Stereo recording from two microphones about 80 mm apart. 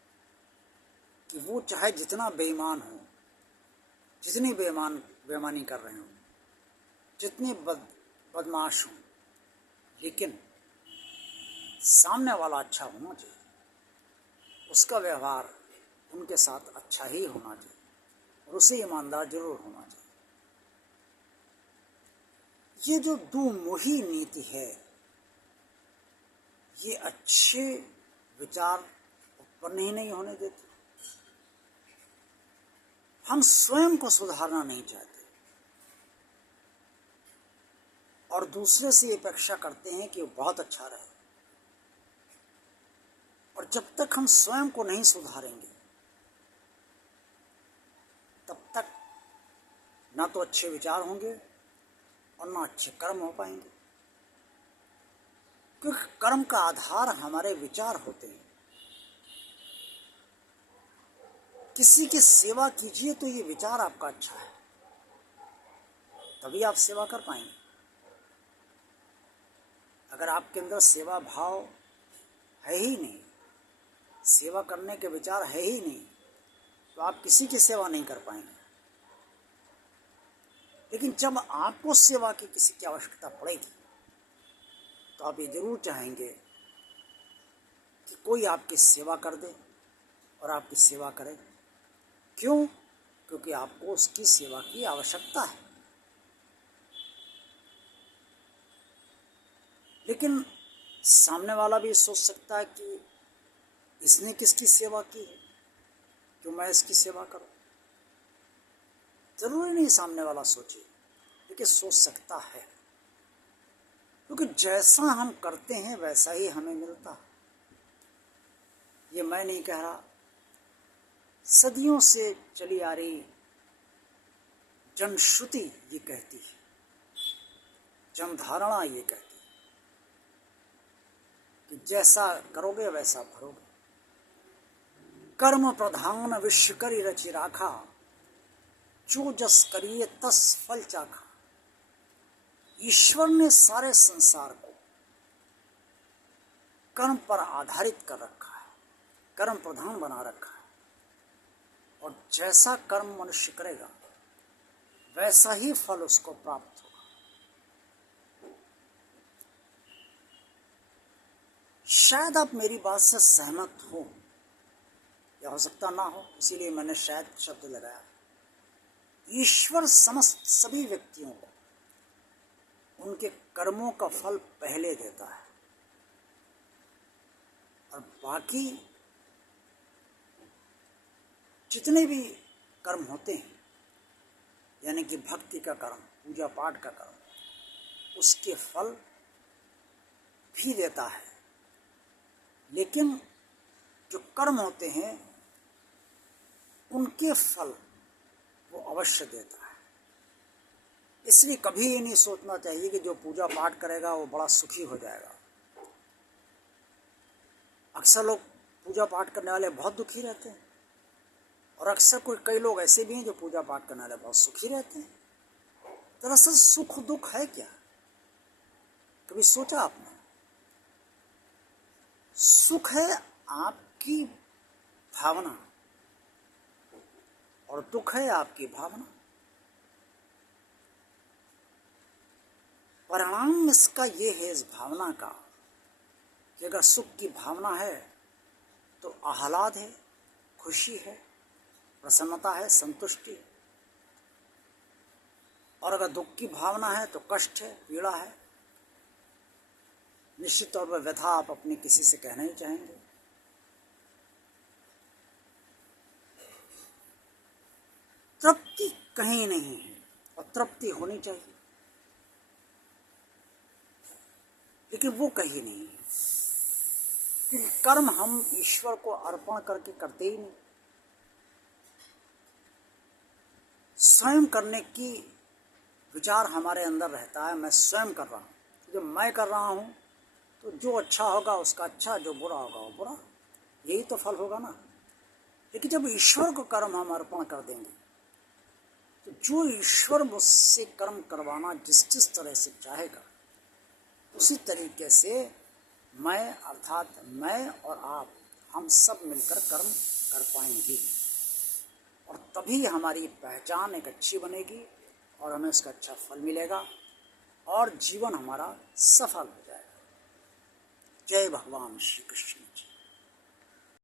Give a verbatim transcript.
कि वो चाहे जितना बेईमान हो, जितनी बेईमान बेईमानी कर रहे हों, जितने बद बदमाश हों, लेकिन सामने वाला अच्छा होना चाहिए, उसका व्यवहार उनके साथ अच्छा ही होना चाहिए और उसे ईमानदार जरूर होना चाहिए। ये जो दुमुही नीति है, ये अच्छे विचार उत्पन्न ही नहीं होने देती। हम स्वयं को सुधारना नहीं चाहते और दूसरे से अपेक्षा करते हैं कि वो बहुत अच्छा रहे, और जब तक हम स्वयं को नहीं सुधारेंगे तब तक ना तो अच्छे विचार होंगे और ना अच्छे कर्म हो पाएंगे, क्योंकि कर्म का आधार हमारे विचार होते हैं। किसी की सेवा कीजिए तो ये विचार आपका अच्छा है, तभी आप सेवा कर पाएंगे। अगर आपके अंदर सेवा भाव है ही नहीं, सेवा करने के विचार है ही नहीं, तो आप किसी की सेवा नहीं कर पाएंगे। लेकिन जब आपको सेवा की किसी की आवश्यकता पड़ेगी तो आप ये जरूर चाहेंगे कि कोई आपकी सेवा कर दे और आपकी सेवा करे। क्यों? क्योंकि आपको उसकी सेवा की आवश्यकता है। लेकिन सामने वाला भी सोच सकता है कि इसने किसकी सेवा की है, क्यों मैं इसकी सेवा करूं। जरूरी नहीं सामने वाला सोचे, लेकिन सोच सकता है, क्योंकि जैसा हम करते हैं वैसा ही हमें मिलता है। ये मैं नहीं कह रहा, सदियों से चली आ रही जनश्रुति ये कहती है, जनधारणा ये कहती है कि जैसा करोगे वैसा भरोगे। कर्म प्रधान विश्व करी रचि राखा, जो जस करिए तस फल चाखा। ईश्वर ने सारे संसार को कर्म पर आधारित कर रखा है, कर्म प्रधान बना रखा है, और जैसा कर्म मनुष्य करेगा वैसा ही फल उसको प्राप्त होगा। शायद आप मेरी बात से सहमत हो या हो सकता ना हो, इसीलिए मैंने शायद शब्द लगाया। ईश्वर समस्त सभी व्यक्तियों को उनके कर्मों का फल पहले देता है और बाकी जितने भी कर्म होते हैं, यानी कि भक्ति का कर्म, पूजा पाठ का कर्म, उसके फल भी देता है। लेकिन जो कर्म होते हैं उनके फल वो अवश्य देता है। इसलिए कभी ये नहीं सोचना चाहिए कि जो पूजा पाठ करेगा वो बड़ा सुखी हो जाएगा। अक्सर लोग पूजा पाठ करने वाले बहुत दुखी रहते हैं और अक्सर कोई कई लोग ऐसे भी हैं जो पूजा पाठ करने वाले बहुत सुखी रहते हैं। दरअसल सुख दुख है क्या, कभी सोचा आपने? सुख है आपकी भावना और दुख है आपकी भावना। परिणाम इसका ये है, इस भावना का, कि अगर सुख की भावना है तो आह्लाद है, खुशी है, प्रसन्नता है, संतुष्टि। और अगर दुख की भावना है तो कष्ट है, पीड़ा है। निश्चित तौर पर व्यथा आप अपनी किसी से कहना ही चाहेंगे। तृप्ति कहीं नहीं है और तृप्ति होनी चाहिए, लेकिन वो कहीं नहीं है, क्योंकि कर्म हम ईश्वर को अर्पण करके करते ही नहीं। स्वयं करने की विचार हमारे अंदर रहता है, मैं स्वयं कर रहा हूँ। जब मैं कर रहा हूँ तो जो अच्छा होगा उसका अच्छा, जो बुरा होगा वो बुरा, यही तो फल होगा ना। लेकिन जब ईश्वर को कर्म हम अर्पण कर देंगे तो जो ईश्वर मुझसे कर्म करवाना जिस जिस तरह से चाहेगा उसी तरीके से मैं, अर्थात मैं और आप, हम सब मिलकर कर्म कर पाएंगे और तभी हमारी पहचान एक अच्छी बनेगी और हमें उसका अच्छा फल मिलेगा और जीवन हमारा सफल हो जाएगा। जय भगवान श्री कृष्ण जी।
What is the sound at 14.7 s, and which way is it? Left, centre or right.
A man's voice, right.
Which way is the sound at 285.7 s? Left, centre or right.
Right.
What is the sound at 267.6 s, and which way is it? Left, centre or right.
Speech, right.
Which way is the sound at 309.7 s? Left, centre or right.
Right.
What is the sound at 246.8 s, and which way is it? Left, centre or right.
Speech, right.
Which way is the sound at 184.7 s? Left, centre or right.
Right.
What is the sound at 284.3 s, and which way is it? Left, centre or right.
A woman's voice, right.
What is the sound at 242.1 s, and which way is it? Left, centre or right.
A woman's voice, right.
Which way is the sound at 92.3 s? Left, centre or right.
Right.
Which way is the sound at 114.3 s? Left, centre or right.
Right.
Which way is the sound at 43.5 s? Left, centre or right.
Right.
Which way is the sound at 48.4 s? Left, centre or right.
Right.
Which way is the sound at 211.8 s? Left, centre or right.
Right.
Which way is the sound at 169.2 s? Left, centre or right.
Right.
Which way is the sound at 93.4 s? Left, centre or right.
Right.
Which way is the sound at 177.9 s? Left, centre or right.
Right.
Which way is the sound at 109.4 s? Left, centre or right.
Right.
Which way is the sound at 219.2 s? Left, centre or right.
Right.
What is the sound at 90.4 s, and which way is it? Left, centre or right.
Speech, right.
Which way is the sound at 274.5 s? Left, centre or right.
Right.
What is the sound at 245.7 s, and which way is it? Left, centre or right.
A man's voice, right.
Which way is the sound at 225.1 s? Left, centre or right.
Right.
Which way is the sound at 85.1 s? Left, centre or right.
Right.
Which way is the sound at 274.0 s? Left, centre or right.
Right.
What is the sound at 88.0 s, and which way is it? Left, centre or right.
A woman's voice, right.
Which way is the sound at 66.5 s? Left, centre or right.
Right.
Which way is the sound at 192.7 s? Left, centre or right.
Right.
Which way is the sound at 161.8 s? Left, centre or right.
Right.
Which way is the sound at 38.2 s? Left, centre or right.
Right.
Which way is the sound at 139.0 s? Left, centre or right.
Right.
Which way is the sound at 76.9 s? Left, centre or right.
Right.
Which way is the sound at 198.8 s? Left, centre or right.
Right.